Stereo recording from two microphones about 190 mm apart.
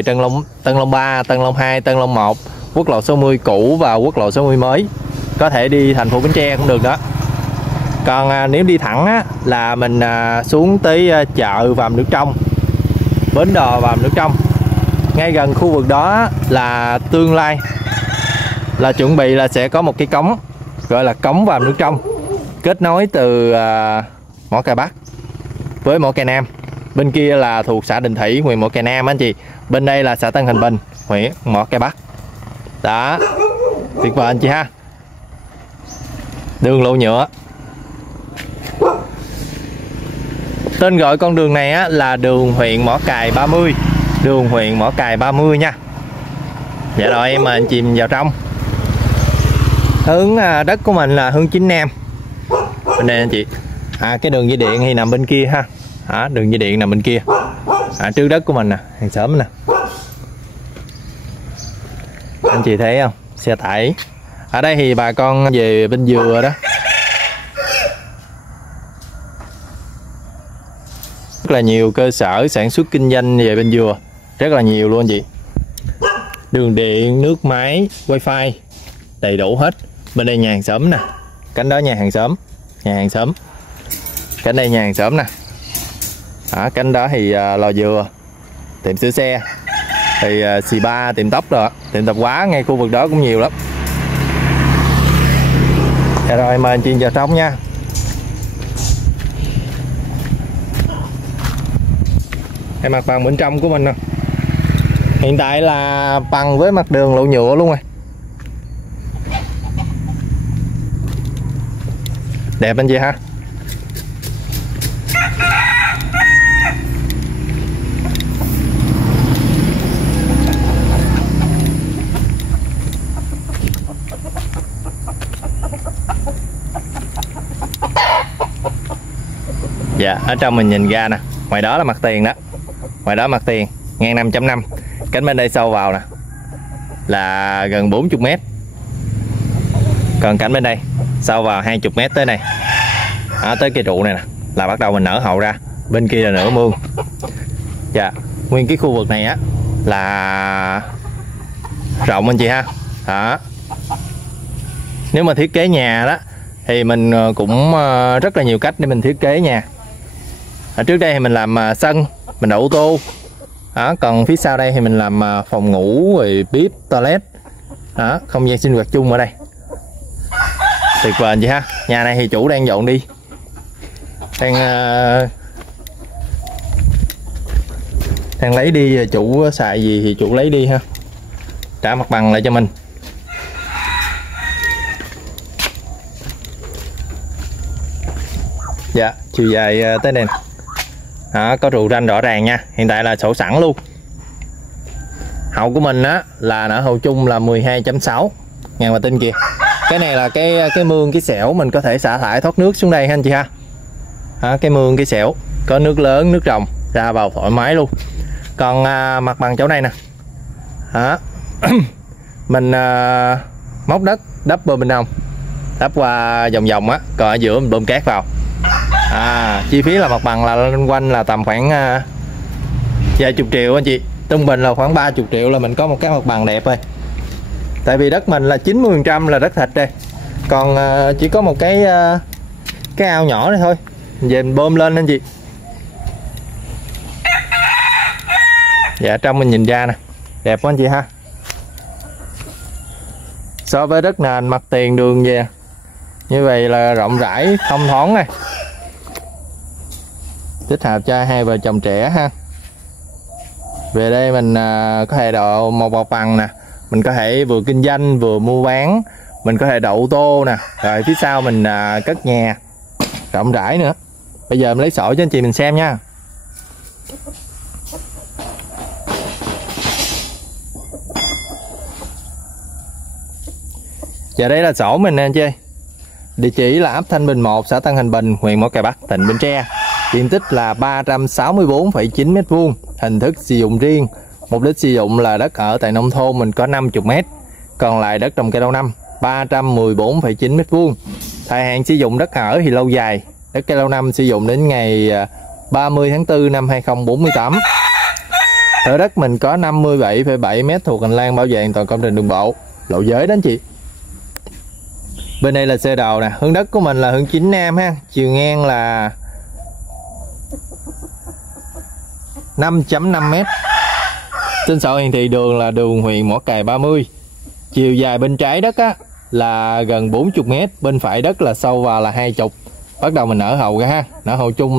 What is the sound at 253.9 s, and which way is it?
Speech, 20° right (ahead or behind).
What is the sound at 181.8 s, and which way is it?
Speech, 5° left (ahead or behind).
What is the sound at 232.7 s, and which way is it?
Speech, 15° right (ahead or behind).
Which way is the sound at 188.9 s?
20° left (ahead or behind).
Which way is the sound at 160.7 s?
Centre (ahead or behind).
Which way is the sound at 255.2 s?
20° right (ahead or behind).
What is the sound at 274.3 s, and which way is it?
A man's voice, 15° right (ahead or behind).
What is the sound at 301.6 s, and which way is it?
Speech, 20° right (ahead or behind).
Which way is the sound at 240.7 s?
15° right (ahead or behind).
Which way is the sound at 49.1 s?
30° left (ahead or behind).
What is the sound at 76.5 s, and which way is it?
Speech, 25° left (ahead or behind).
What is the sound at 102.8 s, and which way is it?
Speech, 55° left (ahead or behind).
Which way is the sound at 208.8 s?
5° right (ahead or behind).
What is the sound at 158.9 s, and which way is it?
Speech, 10° right (ahead or behind).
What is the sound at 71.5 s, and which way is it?
Speech, centre (ahead or behind).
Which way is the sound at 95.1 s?
45° right (ahead or behind).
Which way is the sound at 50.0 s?
15° left (ahead or behind).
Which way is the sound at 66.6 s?
65° left (ahead or behind).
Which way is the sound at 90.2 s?
15° right (ahead or behind).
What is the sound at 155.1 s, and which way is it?
Speech, 5° right (ahead or behind).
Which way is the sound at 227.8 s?
20° left (ahead or behind).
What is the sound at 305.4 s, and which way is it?
Speech, 20° right (ahead or behind).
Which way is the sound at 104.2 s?
55° right (ahead or behind).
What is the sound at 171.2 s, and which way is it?
Speech, centre (ahead or behind).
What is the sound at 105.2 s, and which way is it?
Speech, 40° left (ahead or behind).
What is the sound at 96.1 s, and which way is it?
Speech, 10° left (ahead or behind).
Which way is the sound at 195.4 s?
10° right (ahead or behind).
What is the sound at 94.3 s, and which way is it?
Vehicle, 10° right (ahead or behind).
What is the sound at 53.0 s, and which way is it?
Speech, 5° right (ahead or behind).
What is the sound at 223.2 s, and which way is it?
A man's voice, 10° right (ahead or behind).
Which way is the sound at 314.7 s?
30° right (ahead or behind).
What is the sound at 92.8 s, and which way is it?
Speech, 10° right (ahead or behind).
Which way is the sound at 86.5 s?
10° right (ahead or behind).